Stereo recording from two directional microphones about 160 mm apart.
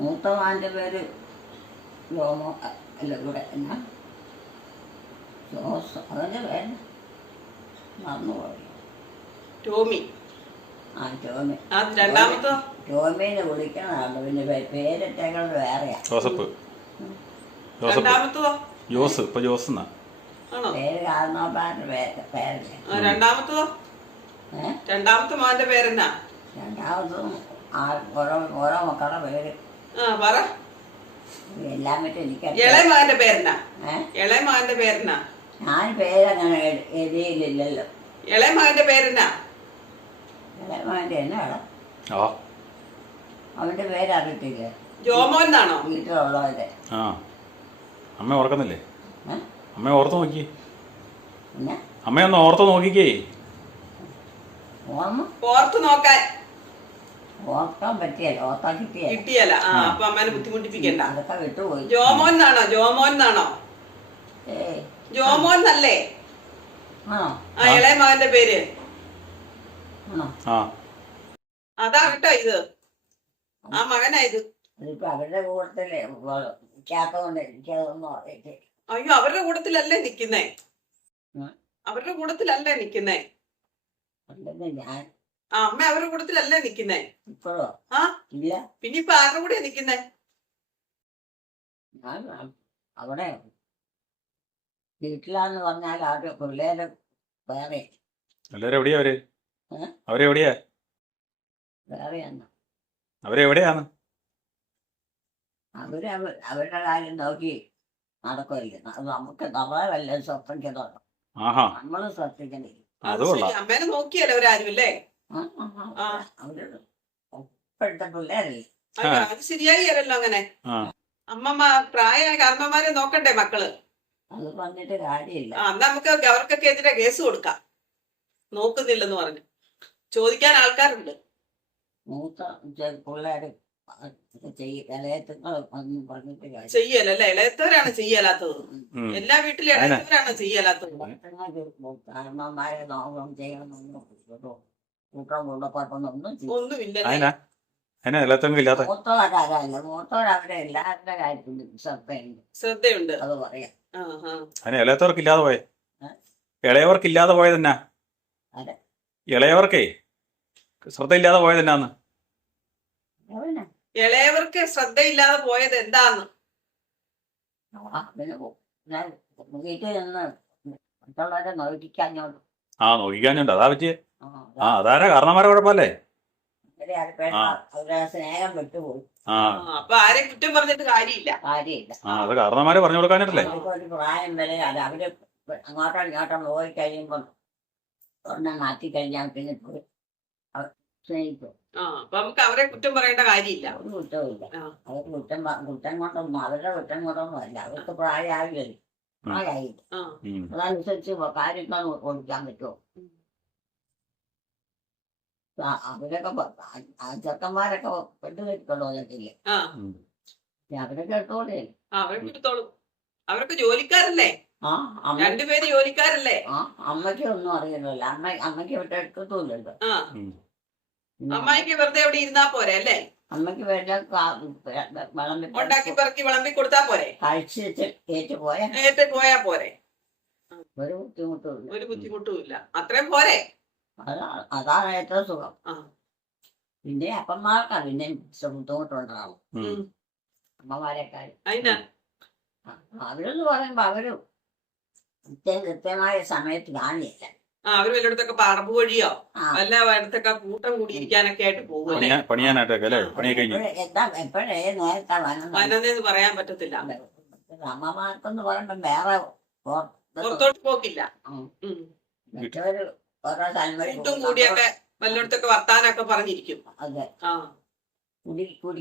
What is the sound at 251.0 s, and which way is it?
Speech, 40° left (ahead or behind).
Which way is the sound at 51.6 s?
10° right (ahead or behind).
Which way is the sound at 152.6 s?
45° left (ahead or behind).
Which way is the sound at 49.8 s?
5° right (ahead or behind).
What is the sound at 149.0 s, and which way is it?
Speech, 20° left (ahead or behind).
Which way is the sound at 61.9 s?
40° left (ahead or behind).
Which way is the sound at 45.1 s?
40° left (ahead or behind).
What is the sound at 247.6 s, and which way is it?
A man's voice, 40° left (ahead or behind).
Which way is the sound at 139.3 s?
45° left (ahead or behind).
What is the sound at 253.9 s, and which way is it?
A woman's voice, 25° left (ahead or behind).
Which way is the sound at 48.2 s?
5° right (ahead or behind).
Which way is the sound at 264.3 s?
45° left (ahead or behind).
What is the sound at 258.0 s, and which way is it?
A woman's voice, 25° left (ahead or behind).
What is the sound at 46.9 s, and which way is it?
Speech, 10° right (ahead or behind).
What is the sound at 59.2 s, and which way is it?
A man's voice, 40° left (ahead or behind).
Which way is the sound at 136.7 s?
45° left (ahead or behind).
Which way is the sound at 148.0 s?
Centre (ahead or behind).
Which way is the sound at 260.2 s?
45° left (ahead or behind).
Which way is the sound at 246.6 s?
20° left (ahead or behind).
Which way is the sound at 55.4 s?
40° left (ahead or behind).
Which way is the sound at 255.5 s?
45° left (ahead or behind).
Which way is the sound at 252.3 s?
10° right (ahead or behind).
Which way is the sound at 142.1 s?
30° left (ahead or behind).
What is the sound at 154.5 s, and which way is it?
Speech, centre (ahead or behind).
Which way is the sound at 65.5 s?
40° left (ahead or behind).